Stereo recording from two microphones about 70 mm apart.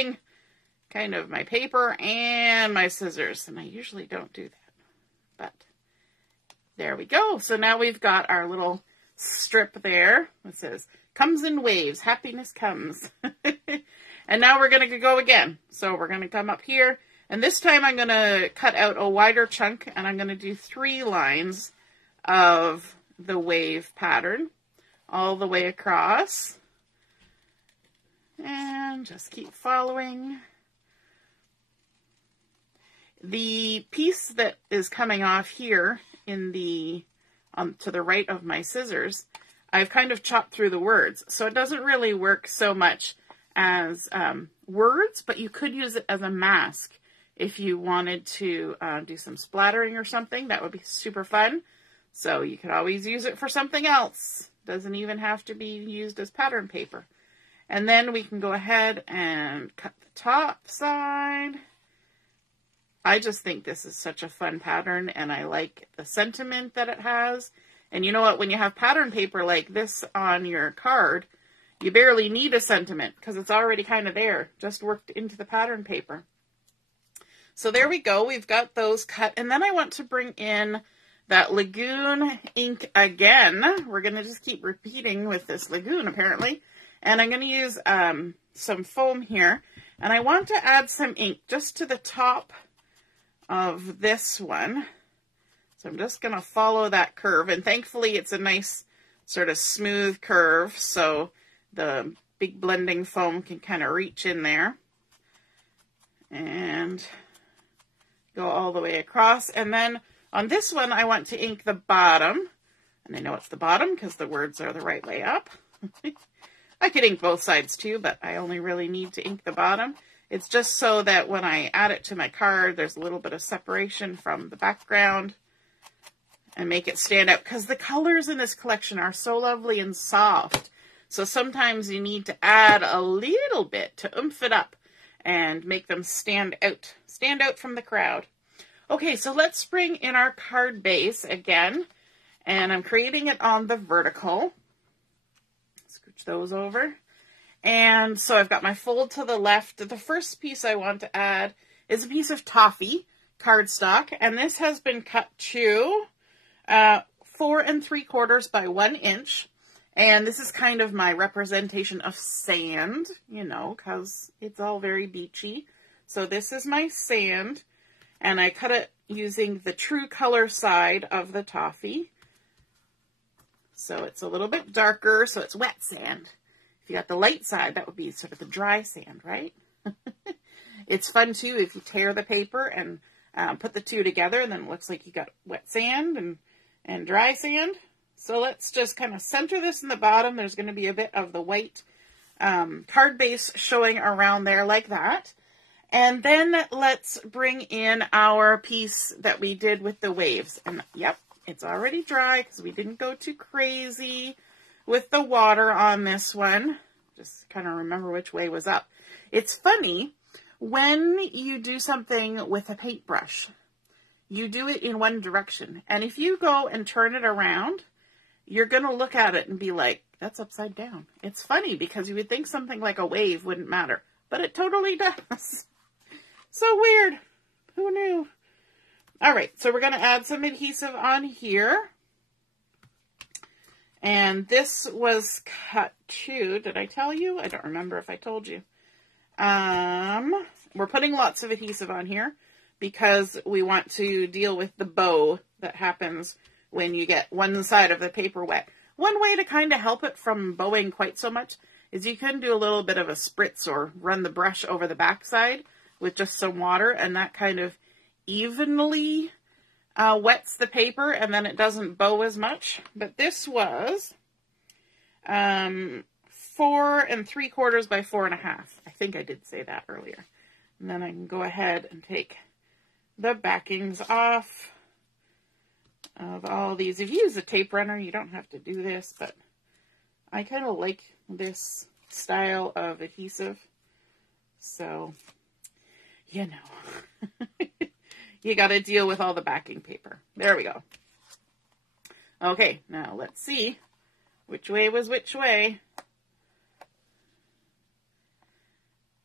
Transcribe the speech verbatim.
kind of my paper and my scissors. And I usually don't do that. But there we go. So now we've got our little strip there. It says, comes in waves, happiness comes. And now we're going to go again. So we're going to come up here. And this time I'm going to cut out a wider chunk. And I'm going to do three lines of the wave pattern all the way across. And just keep following. The piece that is coming off here in the um, to the right of my scissors, I've kind of chopped through the words. So it doesn't really work so much as um, words, but you could use it as a mask if you wanted to uh, do some splattering or something. That would be super fun. So you could always use it for something else. Doesn't even have to be used as pattern paper. And then we can go ahead and cut the top side. I just think this is such a fun pattern, and I like the sentiment that it has. And you know what? When you have pattern paper like this on your card, you barely need a sentiment because it's already kind of there, just worked into the pattern paper. So there we go. We've got those cut. And then I want to bring in that Lagoon ink again. We're going to just keep repeating with this Lagoon, apparently. And I'm going to use um, some foam here. And I want to add some ink just to the top of this one. So I'm just going to follow that curve. And thankfully it's a nice sort of smooth curve. So the big blending foam can kind of reach in there. And go all the way across. And then on this one, I want to ink the bottom. And I know it's the bottom because the words are the right way up. I could ink both sides too, but I only really need to ink the bottom. It's just so that when I add it to my card, there's a little bit of separation from the background and make it stand out. Because the colors in this collection are so lovely and soft. So sometimes you need to add a little bit to oomph it up and make them stand out. Stand out from the crowd. Okay, so let's bring in our card base again. And I'm creating it on the vertical. Scooch those over. And so I've got my fold to the left. The first piece I want to add is a piece of toffee cardstock. And this has been cut to uh, four and three quarters by one inch. And this is kind of my representation of sand, you know, because it's all very beachy. So this is my sand. And I cut it using the true color side of the toffee. So it's a little bit darker, so it's wet sand. If you got the light side, that would be sort of the dry sand, right? It's fun, too, if you tear the paper and um, put the two together, and then it looks like you got wet sand and, and dry sand. So let's just kind of center this in the bottom. There's going to be a bit of the white um, card base showing around there like that. And then let's bring in our piece that we did with the waves. And, yep, it's already dry because we didn't go too crazy with the water on this one. Just kind of remember which way was up. It's funny, when you do something with a paintbrush, you do it in one direction. And if you go and turn it around, you're going to look at it and be like, that's upside down. It's funny because you would think something like a wave wouldn't matter, but it totally does. So weird. Who knew? All right, so we're going to add some adhesive on here. And this was cut to, did I tell you? I don't remember if I told you. Um, we're putting lots of adhesive on here because we want to deal with the bow that happens when you get one side of the paper wet. One way to kind of help it from bowing quite so much is you can do a little bit of a spritz or run the brush over the back side with just some water, and that kind of evenly uh, wets the paper, and then it doesn't bow as much. But this was um, four and three quarters by four and a half. I think I did say that earlier. And then I can go ahead and take the backings off of all these. If you use a tape runner, you don't have to do this, but I kind of like this style of adhesive. So, you know, you got to deal with all the backing paper. There we go. Okay, now let's see which way was which way.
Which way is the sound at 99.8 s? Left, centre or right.
Right.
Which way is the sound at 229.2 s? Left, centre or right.
Right.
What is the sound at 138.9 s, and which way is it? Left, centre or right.
Speech, centre.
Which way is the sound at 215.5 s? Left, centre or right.
Right.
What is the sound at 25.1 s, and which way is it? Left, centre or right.
Speech, right.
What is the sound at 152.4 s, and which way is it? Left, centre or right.
Speech, right.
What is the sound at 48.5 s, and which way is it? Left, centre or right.
Speech, right.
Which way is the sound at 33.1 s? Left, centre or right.
Right.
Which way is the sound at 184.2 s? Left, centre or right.
Right.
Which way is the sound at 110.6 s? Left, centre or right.
Right.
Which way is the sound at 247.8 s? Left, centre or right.
Right.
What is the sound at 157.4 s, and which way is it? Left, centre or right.
Speech, right.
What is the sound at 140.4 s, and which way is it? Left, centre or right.
Speech, centre.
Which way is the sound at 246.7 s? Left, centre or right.
Right.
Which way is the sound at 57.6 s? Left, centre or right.
Right.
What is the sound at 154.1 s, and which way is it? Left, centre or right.
Speech, right.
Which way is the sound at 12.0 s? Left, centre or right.
Right.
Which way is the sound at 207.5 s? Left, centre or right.
Right.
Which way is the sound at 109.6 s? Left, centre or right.
Centre.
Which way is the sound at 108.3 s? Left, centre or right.
Right.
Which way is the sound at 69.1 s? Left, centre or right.
Right.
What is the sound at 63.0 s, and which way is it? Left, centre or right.
Speech, right.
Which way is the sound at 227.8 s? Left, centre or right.
Centre.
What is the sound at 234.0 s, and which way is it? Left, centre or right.
A woman's voice, right.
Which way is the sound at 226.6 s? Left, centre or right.
Right.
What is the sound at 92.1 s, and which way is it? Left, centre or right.
Speech, right.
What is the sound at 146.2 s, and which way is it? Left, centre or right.
Speech, right.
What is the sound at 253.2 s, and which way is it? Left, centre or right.
Speech, right.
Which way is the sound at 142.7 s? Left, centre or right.
Right.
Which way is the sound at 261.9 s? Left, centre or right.
Right.